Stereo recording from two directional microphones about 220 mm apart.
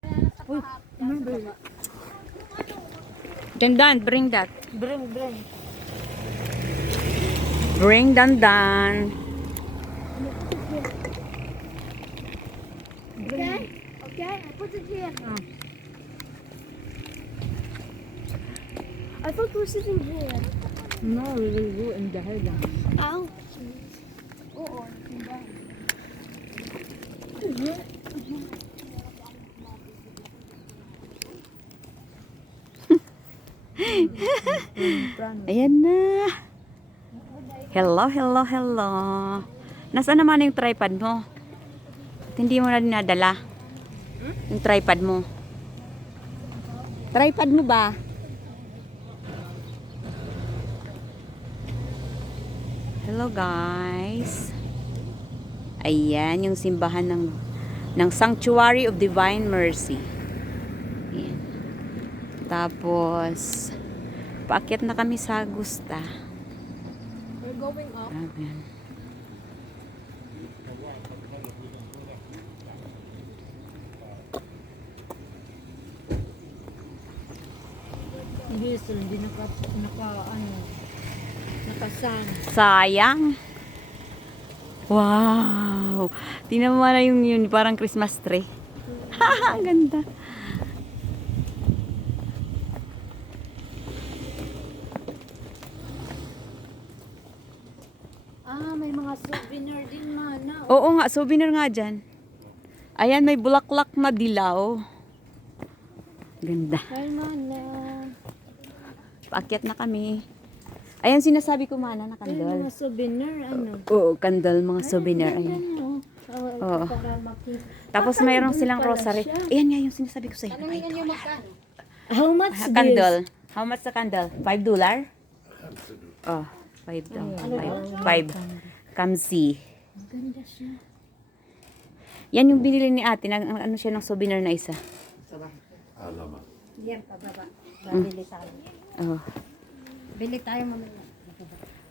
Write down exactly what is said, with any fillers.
Uy, Dandan, bring that. Bring, bring. Bring Dandan. Okay, okay, I put it here. Oh. I thought we were sitting here. No, we will go in the head. Ow. Oh, ayan na. Hello, hello, hello. Nasaan naman yung tripod mo? At hindi mo na dinadala yung tripod mo. Tripod mo ba? Hello guys. Ayan yung simbahan ng ng Sanctuary of Divine Mercy. Ayan. Tapos paakyat na kami sa Augusta. We're going up. Ayan. Hindi so hindi naka naka ano nakasan. Sayang. Wow! Tingnan mo na yung yun, parang Christmas tree. Haha, ang ganda. Ah, may mga souvenir din, mana. Oo nga, souvenir nga dyan. Ayan, may bulaklak na dilaw. Ganda. Ay, mana. Paakyat na kami. Ayan sinasabi ko, mana, na kandal. Ay, mga souvenir, ano? Oo, kandal, mga souvenir. Ay, ayan. Oo. Tapos mayroon silang rosary. Ayan nga yung sinasabi ko sa'yo. How much this? Candle. How much the candle? Five dollar? Oh, five dollar. Five. Come see. Ganda siya. Yan yung binili ni ate. Ano siya ng souvenir na isa? Alaman. Yan, pababa. Babili tayo. Oh. Bili tayo mamaya.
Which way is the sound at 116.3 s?
10° left (ahead or behind).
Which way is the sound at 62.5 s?
Centre (ahead or behind).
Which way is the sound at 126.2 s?
10° left (ahead or behind).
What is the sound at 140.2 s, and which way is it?
A woman's voice, 45° left (ahead or behind).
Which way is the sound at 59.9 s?
40° left (ahead or behind).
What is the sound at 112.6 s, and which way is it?
Speech, 30° left (ahead or behind).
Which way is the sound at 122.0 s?
30° left (ahead or behind).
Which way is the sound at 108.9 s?
10° left (ahead or behind).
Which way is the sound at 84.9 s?
5° left (ahead or behind).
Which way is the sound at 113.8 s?
Centre (ahead or behind).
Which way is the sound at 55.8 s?
Centre (ahead or behind).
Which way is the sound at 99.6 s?
40° left (ahead or behind).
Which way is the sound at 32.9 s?
5° right (ahead or behind).